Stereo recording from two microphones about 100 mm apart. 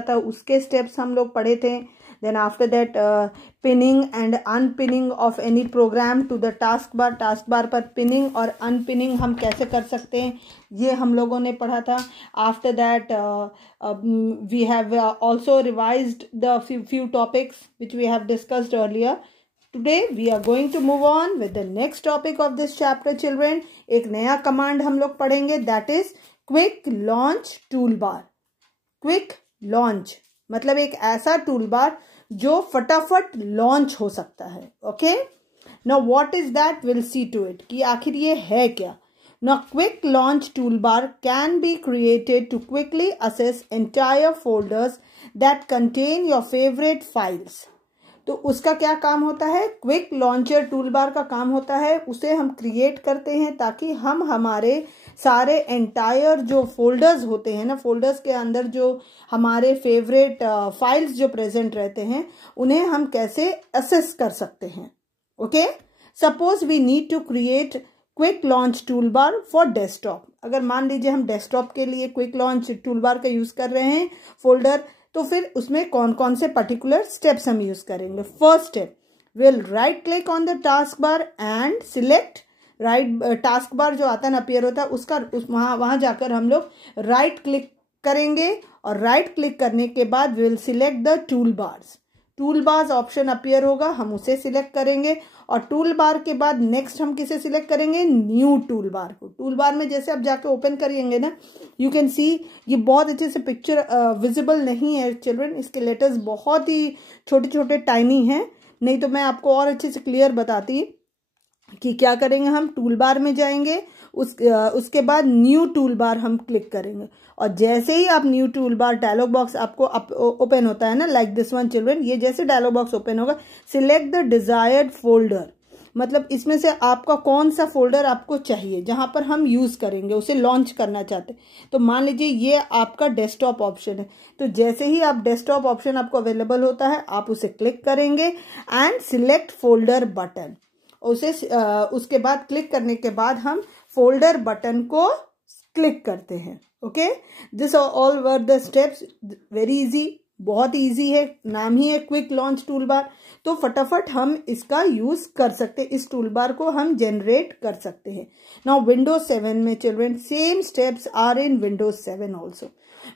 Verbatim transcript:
था उसके स्टेप्स हम लोग पढ़े थे। Then after that pinning and unpinning of any programme to the task bar, task bar पर पिनिंग और अनपिनिंग हम कैसे कर सकते हैं ये हम लोगों ने पढ़ा था। After that we have also revised the few topics which we have discussed earlier. Today we are going to move on with the next topic of this chapter children। एक नया कमांड हम लोग पढ़ेंगे, that is quick launch toolbar। quick launch मतलब एक ऐसा toolbar जो फटाफट लॉन्च हो सकता है। Okay, now what is that, we'll see to it कि आखिर ये है क्या। Now quick launch toolbar can be created to quickly access entire folders that contain your favorite files। तो उसका क्या काम होता है, क्विक लॉन्चर टूलबार का काम होता है उसे हम क्रिएट करते हैं ताकि हम हमारे सारे एंटायर जो फोल्डर्स होते हैं ना, फोल्डर्स के अंदर जो हमारे फेवरेट फाइल्स जो प्रेजेंट रहते हैं उन्हें हम कैसे असेस कर सकते हैं। Okay, suppose we need to create quick launch toolbar for desktop. अगर मान लीजिए हम डेस्कटॉप के लिए क्विक लॉन्च टूलबार का यूज कर रहे हैं फोल्डर, तो फिर उसमें कौन कौन से पर्टिकुलर स्टेप्स हम यूज करेंगे। First step, will write click on the task bar and select right. Task bar जो आता है ना अपीयर होता है उसका उस वहाँ वहाँ जाकर हम लोग राइट क्लिक करेंगे और राइट क्लिक करने के बाद will select the tool bars. Tool bars option appear होगा, हम उसे सिलेक्ट करेंगे और टूल बार के बाद नेक्स्ट हम किसे सिलेक्ट करेंगे, न्यू टूल बार को। टूल बार में जैसे आप जाके ओपन करेंगे ना, यू कैन सी ये बहुत अच्छे से पिक्चर विजिबल नहीं है चिल्ड्रन, इसके लेटर्स बहुत ही छोटे छोटे टाइनी हैं, नहीं तो मैं आपको और अच्छे से क्लियर बताती कि क्या करेंगे। हम टूल बार में जाएंगे, उस उसके बाद न्यू टूल बार हम क्लिक करेंगे और जैसे ही आप new tool bar dialogue box आपको ओपन होता है ना, लाइक दिस वन चिल्ड्रन, ये जैसे डायलॉग बॉक्स ओपन होगा, सिलेक्ट द डिजायर्ड फोल्डर, मतलब इसमें से आपका कौन सा फोल्डर आपको चाहिए जहां पर हम यूज करेंगे, उसे लॉन्च करना चाहते हैं। तो मान लीजिए ये आपका डेस्कटॉप ऑप्शन है, तो जैसे ही आप डेस्कटॉप ऑप्शन आपको अवेलेबल होता है आप उसे क्लिक करेंगे एंड सिलेक्ट फोल्डर बटन, उसे आ, उसके बाद क्लिक करने के बाद हम फोल्डर बटन को क्लिक करते हैं। Okay, this all were the steps, very easy, बहुत इजी है, नाम ही है क्विक लॉन्च टूलबार, तो फटाफट हम इसका यूज कर सकते हैं, इस टूलबार को हम जनरेट कर सकते हैं। नाउ विंडोज सेवन में children same steps are in Windows seven also.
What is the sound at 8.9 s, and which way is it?
Speech, 55° left (ahead or behind).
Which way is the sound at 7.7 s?
30° left (ahead or behind).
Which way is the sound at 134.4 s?
25° left (ahead or behind).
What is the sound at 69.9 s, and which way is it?
A woman's voice, 35° left (ahead or behind).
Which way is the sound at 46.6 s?
40° left (ahead or behind).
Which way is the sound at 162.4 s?
35° left (ahead or behind).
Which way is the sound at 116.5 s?
25° left (ahead or behind).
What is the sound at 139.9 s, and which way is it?
Speech, 35° left (ahead or behind).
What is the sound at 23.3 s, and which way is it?
Speech, 35° left (ahead or behind).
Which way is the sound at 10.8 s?
35° left (ahead or behind).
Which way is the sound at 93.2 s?
40° left (ahead or behind).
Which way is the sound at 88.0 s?
30° left (ahead or behind).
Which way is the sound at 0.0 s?
25° left (ahead or behind).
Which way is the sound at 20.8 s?
50° left (ahead or behind).